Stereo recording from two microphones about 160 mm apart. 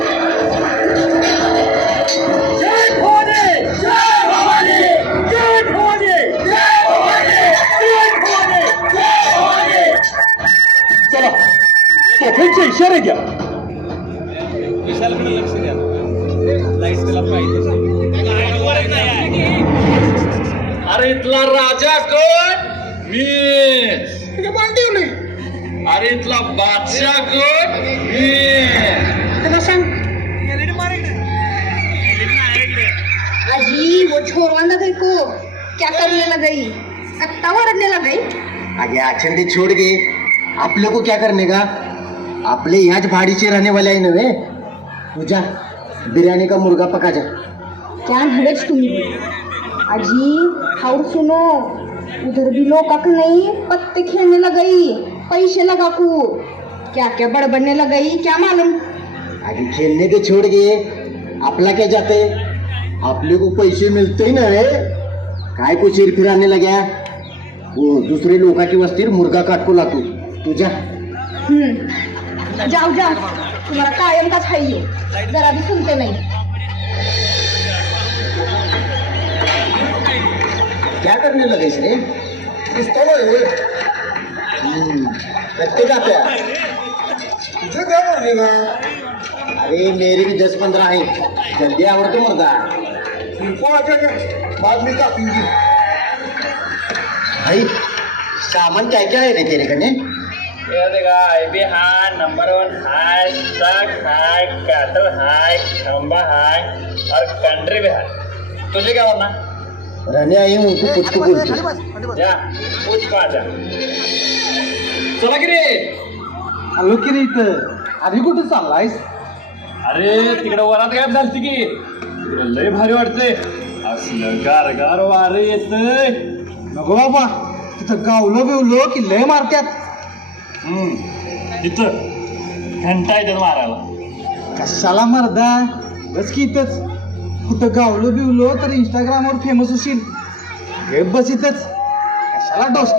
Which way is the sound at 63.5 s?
30° left (ahead or behind).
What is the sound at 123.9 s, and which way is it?
A man's voice, 65° left (ahead or behind).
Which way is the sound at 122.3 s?
40° left (ahead or behind).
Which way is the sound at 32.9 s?
90° left.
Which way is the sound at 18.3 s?
70° left (ahead or behind).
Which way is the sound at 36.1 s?
40° left (ahead or behind).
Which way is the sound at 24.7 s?
90° left.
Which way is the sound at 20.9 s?
50° left (ahead or behind).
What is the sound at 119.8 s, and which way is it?
A man's voice, 45° left (ahead or behind).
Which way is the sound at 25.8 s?
90° left.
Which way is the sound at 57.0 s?
40° left (ahead or behind).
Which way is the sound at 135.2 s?
60° left (ahead or behind).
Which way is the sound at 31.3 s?
90° left.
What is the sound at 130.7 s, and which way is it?
A man's voice, 55° left (ahead or behind).